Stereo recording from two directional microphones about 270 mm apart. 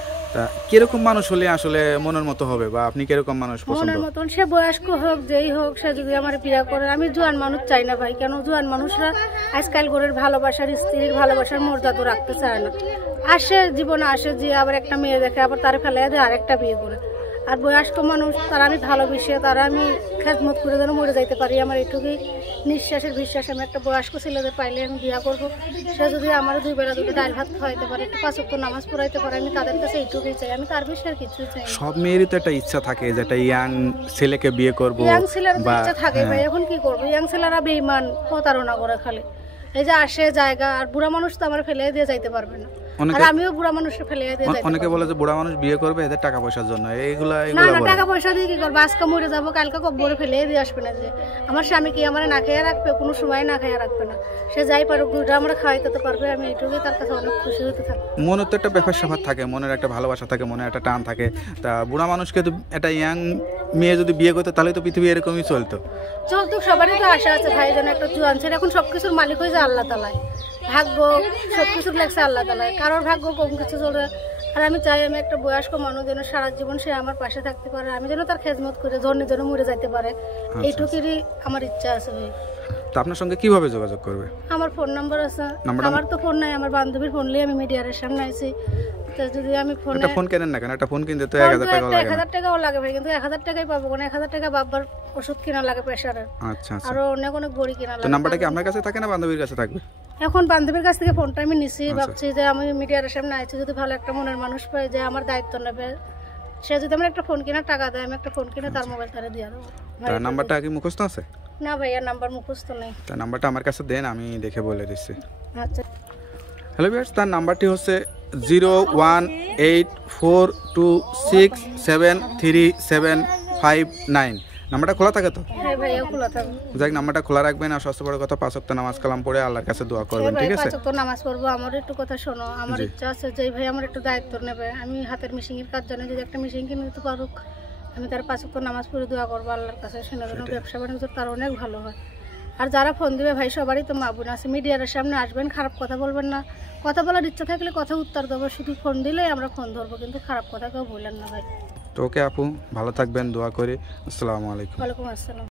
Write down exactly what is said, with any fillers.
তা কিরকম মানুষ হলে আসলে মনের মতো হবে বা আপনি কিরকম মানুষ পছন্দ? মনের মতন সে বয়স্ক হোক যেই হোক, সে যদি আমার বিয়ে করে। আমি জোয়ান মানুষ চাই না ভাই, কেন জোয়ান মানুষরা আজকাল ঘরের ভালোবাসার, স্ত্রীর ভালোবাসার মর্যাদা রাখতে চায় না। আসে জীবনে আসে যে আবার একটা মেয়ে দেখে আবার তার ফেলে দেয় আরেকটা বিয়ে করে। আর বয়স্ক মানুষ তারা আমি ভালোবেসে তারা আমি খেদমত করে যেন মরে যাইতে পারি, আমার এইটুকুই নিঃশ্বাসের বিশ্বাস। আমি একটা বয়স্ক ছেলেদের পাইলে আমি বিয়ে করবো, সে যদি আমার দুই বেলা দুটো ডাল ভাত খাওয়াইতে পারে, একটু পাঁচ ওয়াক্ত নামাজ পড়াইতে পারে, আমি তাদের কাছে এইটুকুই চাই। আমি তার বিষয়ে আর কিছুই চাই। সব মেয়েরই তো একটা ইচ্ছা থাকে যে একটা ইয়াং ছেলেকে বিয়ে করবো। ইয়াং ছেলের ইচ্ছা থাকে ভাই, এখন কি করবো? ইয়াং ছেলেরা বেঈমান, প্রতারণা করে খালি এই যে আসে জায়গা। আর বুড়া মানুষ তো আমার ফেলে দিয়ে যাইতে পারবে না, আর আমিও বুড়া মানুষকে ফেলে দিয়ে যাই। অনেকে বলে যে বুড়া মানুষ বিয়ে করবে এদের টাকা পয়সার জন্য, এইগুলা না না টাকা পয়সা দিয়ে কি করবে? আজকে মরে যাবো, কালকে কবরে ফেলে দিয়ে আসবে না। যে আমার স্বামী কি আমার না খেয়ে রাখবে? কোনো সময় না খেয়ে রাখবে না। সে যাই পারুক দুইটা আমরা খাওয়াইতে পারবে, আমি এইটুকুই তার কাছে অনেক খুশি হতে থাকি। মনে তো একটা ব্যাপার স্যাপার থাকে, মনের একটা ভালোবাসা থাকে, মনে একটা টান থাকে। তা বুড়া মানুষকে তো একটা ইয়াং মেয়ে যদি বিয়ে করতো তাহলে তো পৃথিবী এরকমই চলতো। চলতো, সবারই তো আশা আছে ভাই যেন একটা জোয়ান ছেলে। এখন সবকিছুর মালিক হয়ে যায় আল্লাহ তাআলা, ভাগ্য সবকিছুর লাগছে আল্লাহ তাআলা, কারোর ভাগ্য কম কিছু চলে। আর আমি চাই আমি একটা বয়স্ক মানুষ যেন সারা জীবন সে আমার পাশে থাকতে পারে, আমি যেন তার খেদমত করে জন্যে যেন মরে যাইতে পারে, এইটুকুরই আমার ইচ্ছা আছে ভাই। তো আপনার সঙ্গে কিভাবে যোগাযোগ করবে? আমার ফোন নাম্বার আছে। আমার তো ফোন নাই, আমার বান্ধবীর ফোন নিয়ে আমি মিডিয়ার সামনে আইছি। তো যদি আমি ফোন একটা ফোন কেনেন না কেন? একটা ফোন কিনতে তো এক হাজার টাকা লাগে। এক হাজার টাকাও লাগে ভাই, কিন্তু এক হাজার টাকাই পাবো না। এক হাজার টাকা বাবার ওষুধ কিনা লাগে প্রেসারের। আচ্ছা আচ্ছা। আর অনেক অনেক বড়ি কিনা লাগে। তো নাম্বারটা কি আপনার কাছে থাকে না বান্ধবীর কাছে থাকবে? এখন বান্ধবীর কাছ থেকে ফোনটা আমি নিছি, ভাবছি যে আমি মিডিয়ার সামনে আইছি, যদি ভালো একটা মনের মানুষ পাই যে আমার দায়িত্ব নেবে, সে যদি আমার একটা ফোন কেনার টাকা দেয়, আমি একটা ফোন কিনে তার মোবাইল তারে দিয়ে দেবো। তার নাম্বারটা কি মুখস্থ আছে? না ভাইয়া, নাম্বার মুখস্থ নেই। তার নাম্বারটা আমার কাছে দেন, আমি দেখে বলে দিচ্ছি। আচ্ছা। হ্যালো ভিউয়ার্স, তার নাম্বারটি হচ্ছে zero one eight four two six seven three seven five nine. নাম্বারটা খোলা থাকে তো? হ্যাঁ ভাইয়া খোলা থাকে। যাক, নাম্বারটা খোলা রাখবেন। আর সবচেয়ে বড় কথা, পাঁচ ওয়াক্ত নামাজ কালাম পড়ে আল্লাহর কাছে দোয়া করবেন, ঠিক আছে? পাঁচ ওয়াক্ত নামাজ পড়বো। আমার একটু কথা শোনো, আমার ইচ্ছা আছে যে ভাই আমার একটু দায়িত্ব নেবে। আমি হাতের মেশিনের কাজ জানি, যদি একটা মেশিন কিনে দিতে পারুক, আমি তার পাঁচ ওয়াক্ত নামাজ পড়ে দোয়া করবো আল্লাহর কাছে, শুনে যেন ব্যবসা বাণিজ্য তার অনেক ভালো হয়। আর যারা ফোন দিবে ভাই, সবারই তো মা বোন আছে, মিডিয়ার সামনে আসবেন, খারাপ কথা বলবেন না। কথা বলার ইচ্ছা থাকলে কথা উত্তর দেবো, শুধু ফোন দিলেই আমরা ফোন ধরবো, কিন্তু খারাপ কথা কেউ বললেন না ভাই। তো ওকে আপু, ভালো থাকবেন, দোয়া করি। আসসালামু আলাইকুম। ওয়ালাইকুম আসসালাম।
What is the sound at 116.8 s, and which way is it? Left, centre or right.
Speech, centre.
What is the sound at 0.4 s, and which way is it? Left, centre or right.
Speech, centre.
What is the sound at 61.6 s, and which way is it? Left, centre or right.
Speech, centre.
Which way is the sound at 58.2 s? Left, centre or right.
Centre.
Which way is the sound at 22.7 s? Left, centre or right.
Centre.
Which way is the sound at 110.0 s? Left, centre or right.
Centre.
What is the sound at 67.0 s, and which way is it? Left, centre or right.
A woman's voice, centre.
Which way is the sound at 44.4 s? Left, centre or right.
Centre.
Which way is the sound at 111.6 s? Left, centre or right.
Centre.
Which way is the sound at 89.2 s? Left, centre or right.
Centre.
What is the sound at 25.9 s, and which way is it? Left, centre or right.
Speech, centre.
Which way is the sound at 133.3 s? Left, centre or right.
Centre.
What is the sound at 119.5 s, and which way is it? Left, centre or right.
Speech, centre.